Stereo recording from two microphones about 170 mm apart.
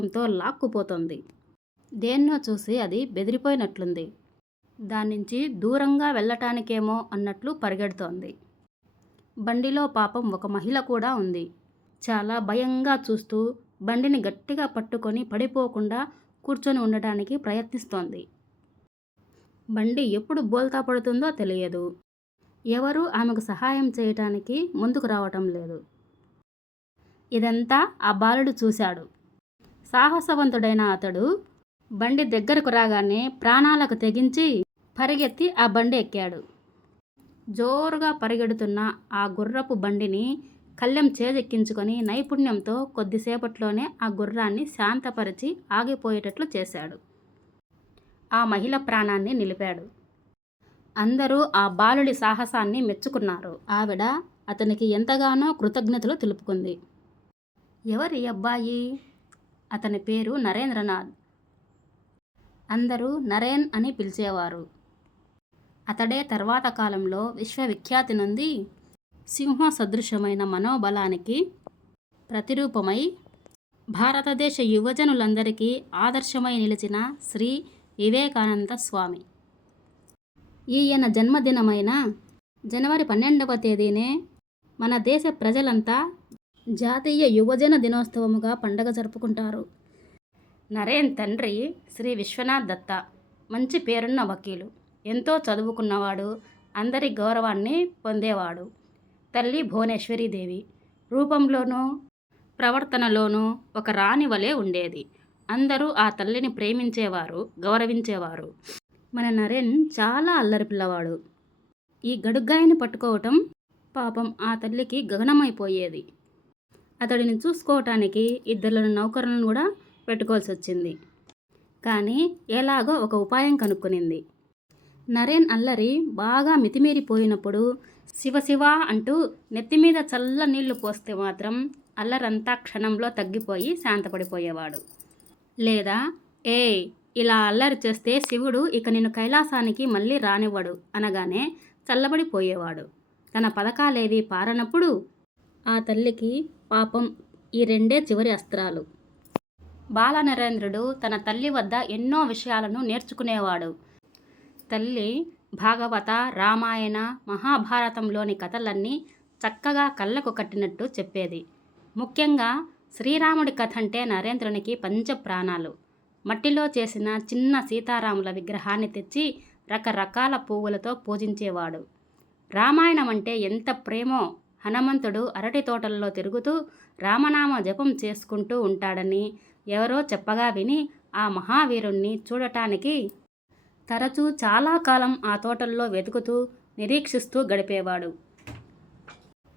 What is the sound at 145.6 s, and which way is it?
Speech, 25° left (ahead or behind).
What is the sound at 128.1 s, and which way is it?
A woman's voice, 10° left (ahead or behind).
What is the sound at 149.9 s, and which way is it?
A woman's voice, 10° left (ahead or behind).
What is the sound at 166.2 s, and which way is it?
A woman's voice, 5° left (ahead or behind).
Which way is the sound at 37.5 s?
10° left (ahead or behind).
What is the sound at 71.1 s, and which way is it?
A woman's voice, 30° left (ahead or behind).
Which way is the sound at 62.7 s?
20° left (ahead or behind).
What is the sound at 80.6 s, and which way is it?
A woman's voice, 20° left (ahead or behind).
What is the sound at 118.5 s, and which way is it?
A woman's voice, 10° left (ahead or behind).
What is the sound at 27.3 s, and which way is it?
A woman's voice, 15° left (ahead or behind).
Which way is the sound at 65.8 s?
20° left (ahead or behind).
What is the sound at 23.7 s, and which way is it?
A woman's voice, 15° left (ahead or behind).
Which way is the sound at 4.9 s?
10° left (ahead or behind).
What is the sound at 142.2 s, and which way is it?
A woman's voice, 10° left (ahead or behind).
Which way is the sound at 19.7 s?
10° left (ahead or behind).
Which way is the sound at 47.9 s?
10° left (ahead or behind).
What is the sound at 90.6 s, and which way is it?
A woman's voice, 10° left (ahead or behind).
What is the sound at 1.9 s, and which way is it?
A woman's voice, 20° left (ahead or behind).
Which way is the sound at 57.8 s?
15° left (ahead or behind).